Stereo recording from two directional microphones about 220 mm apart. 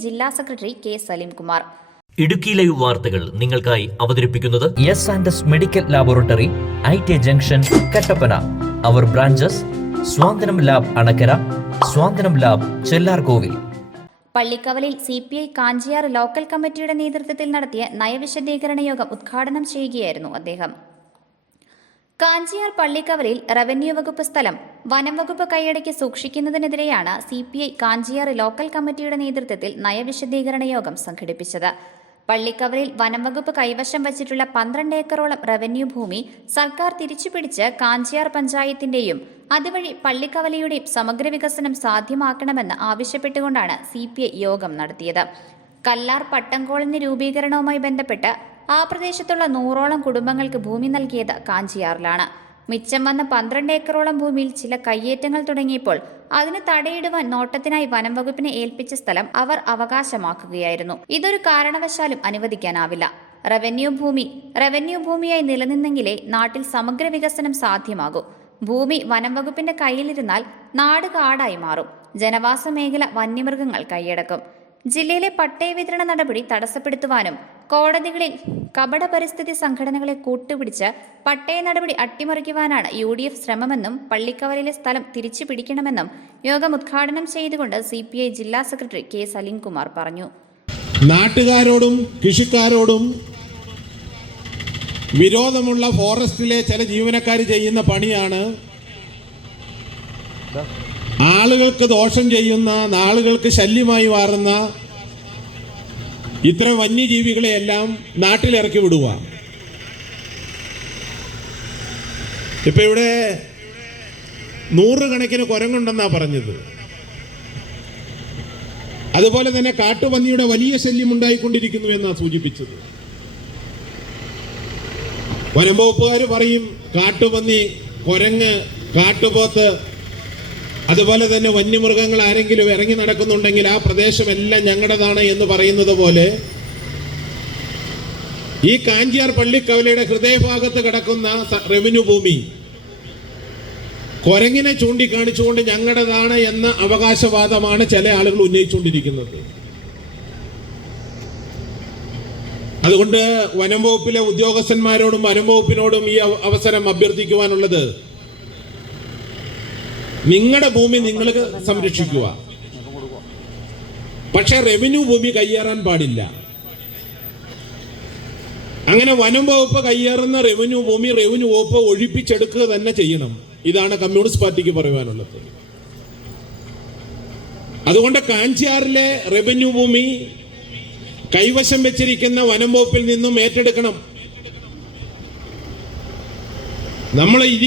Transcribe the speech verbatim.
ജില്ലാ secretary K Salim Kumar. Idukki live വാർത്തകൾ നിങ്ങൾക്കായി അവതരിപ്പിക്കുന്നത് S and S medical laboratory, I T junction, Kattappana. Our branches Swanthanam lab Anakkara, Swanthanam lab Chellarkovil. പള്ളിക്കവലിൽ C P I Kanchiyar local കമ്മിറ്റിയുടെ നേതൃത്വത്തിൽ നടത്തിയ നയവിശദീകരണ യോഗം ഉദ്ഘാടനം ചെയ്യുകയായിരുന്നു അദ്ദേഹം. കാഞ്ചിയാർ പള്ളിക്കവലിൽ റവന്യൂ വകുപ്പ് സ്ഥലം വനം വകുപ്പ് കൈയടക്കി സൂക്ഷിക്കുന്നതിനെതിരെയാണ് C P I Kanchiyar local കമ്മിറ്റിയുടെ നേതൃത്വത്തിൽ നയവിശദീകരണ യോഗം സംഘടിപ്പിച്ചത്. പള്ളിക്കവലിൽ വനം വകുപ്പ് കൈവശം വച്ചിട്ടുള്ള പന്ത്രണ്ട് ഏക്കറോളം റവന്യൂ ഭൂമി സർക്കാർ തിരിച്ചുപിടിച്ച് കാഞ്ചിയാർ പഞ്ചായത്തിന്റെയും അതുവഴി പള്ളിക്കവലിയുടെയും സമഗ്ര വികസനം സാധ്യമാക്കണമെന്ന് ആവശ്യപ്പെട്ടുകൊണ്ടാണ് സി പി ഐ യോഗം നടത്തിയത്. കല്ലാർ പട്ടം കോളനി രൂപീകരണവുമായി ബന്ധപ്പെട്ട് ആ പ്രദേശത്തുള്ള നൂറോളം കുടുംബങ്ങൾക്ക് ഭൂമി നൽകിയത് കാഞ്ചിയാറിലാണ്. മിച്ചം വന്ന പന്ത്രണ്ട് ഏക്കറോളം ഭൂമിയിൽ ചില കയ്യേറ്റങ്ങൾ തുടങ്ങിയപ്പോൾ അതിന് തടയിടുവാൻ നോട്ടത്തിനായി വനം വകുപ്പിനെ ഏൽപ്പിച്ച സ്ഥലം അവർ അവകാശമാക്കുകയായിരുന്നു. ഇതൊരു കാരണവശാലും അനുവദിക്കാനാവില്ല. റവന്യൂ ഭൂമി റവന്യൂ ഭൂമിയായി നിലനിന്നെങ്കിലേ നാട്ടിൽ സമഗ്ര വികസനം സാധ്യമാകൂ. ഭൂമി വനം വകുപ്പിന്റെ കയ്യിലിരുന്നാൽ നാട് കാടായി മാറും. ജനവാസ മേഖല വന്യമൃഗങ്ങൾ കൈയടക്കും. ജില്ലയിലെ പട്ടയ വിതരണ നടപടി തടസ്സപ്പെടുത്തുവാനും കോടതികളിൽ കപട പരിസ്ഥിതി സംഘടനകളെ കൂട്ടുപിടിച്ച് പട്ടയ നടപടി അട്ടിമറിക്കുവാനാണ് യു ഡി എഫ് ശ്രമമെന്നും പള്ളിക്കവലിലെ സ്ഥലം തിരിച്ചു പിടിക്കണമെന്നും യോഗം ഉദ്ഘാടനം ചെയ്തുകൊണ്ട് സി പി ഐ ജില്ലാ സെക്രട്ടറി കെ സലീംകുമാർ പറഞ്ഞു. നാട്ടുകാരോടും കൃഷിക്കാരോടും വിരോധമുള്ള ഫോറസ്റ്റിലെ ചില ജീവനക്കാർ ചെയ്യുന്ന പണിയാണ് ആളുകൾക്ക് ദോഷം ചെയ്യുന്ന, ആളുകൾക്ക് ശല്യമായി മാറുന്ന ഇത്തരം വന്യജീവികളെയെല്ലാം നാട്ടിലിറക്കി വിടുക. ഇപ്പൊ ഇവിടെ നൂറുകണക്കിന് കുരങ്ങുണ്ടെന്നാ പറഞ്ഞത്. അതുപോലെ തന്നെ കാട്ടുപന്നിയുടെ വലിയ ശല്യം ഉണ്ടായിക്കൊണ്ടിരിക്കുന്നു എന്നാ സൂചിപ്പിച്ചത്. വനം വകുപ്പുകാർ പറയും കാട്ടുപന്നി, കുരങ്ങ്, കാട്ടുപോത്ത്, അതുപോലെ തന്നെ വന്യമൃഗങ്ങൾ ആരെങ്കിലും ഇറങ്ങി നടക്കുന്നുണ്ടെങ്കിൽ ആ പ്രദേശമെല്ലാം ഞങ്ങളുടേതാണ് എന്ന് പറയുന്നത് പോലെ ഈ കാഞ്ചിയാർ പള്ളിക്കവലയുടെ ഹൃദയഭാഗത്ത് കിടക്കുന്ന റവന്യൂ ഭൂമി കുരങ്ങിനെ ചൂണ്ടിക്കാണിച്ചുകൊണ്ട് ഞങ്ങളുടേതാണ് എന്ന അവകാശവാദമാണ് ചില ആളുകൾ ഉന്നയിച്ചുകൊണ്ടിരിക്കുന്നത്. അതുകൊണ്ട് വനം വകുപ്പിലെ ഉദ്യോഗസ്ഥന്മാരോടും വനം വകുപ്പിനോടും ഈ അവസരം അഭ്യർത്ഥിക്കുവാനുള്ളത്, നിങ്ങളുടെ ഭൂമി നിങ്ങൾ സംരക്ഷിക്കുക, പക്ഷെ റവന്യൂ ഭൂമി കയ്യേറാൻ പാടില്ല. അങ്ങനെ വനം വകുപ്പ് കയ്യേറുന്ന റവന്യൂ ഭൂമി റവന്യൂ വകുപ്പ് ഒഴിപ്പിച്ചെടുക്കുക തന്നെ ചെയ്യണം. ഇതാണ് കമ്മ്യൂണിസ്റ്റ് പാർട്ടിക്ക് പറയുവാനുള്ളത്. അതുകൊണ്ട് കാഞ്ചിയാറിലെ റവന്യൂ ഭൂമി കൈവശം വെച്ചിരിക്കുന്ന വനം വകുപ്പിൽ നിന്നും ഏറ്റെടുക്കണം. നമ്മൾ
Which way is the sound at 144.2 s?
25° right (ahead or behind).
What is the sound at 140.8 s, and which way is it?
A man's voice, 25° right (ahead or behind).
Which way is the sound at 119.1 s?
30° right (ahead or behind).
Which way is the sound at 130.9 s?
20° right (ahead or behind).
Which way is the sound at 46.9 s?
25° right (ahead or behind).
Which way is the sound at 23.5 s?
25° right (ahead or behind).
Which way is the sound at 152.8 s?
25° right (ahead or behind).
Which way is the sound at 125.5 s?
25° right (ahead or behind).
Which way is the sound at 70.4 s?
30° right (ahead or behind).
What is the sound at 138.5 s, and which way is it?
A man's voice, 25° right (ahead or behind).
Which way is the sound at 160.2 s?
25° right (ahead or behind).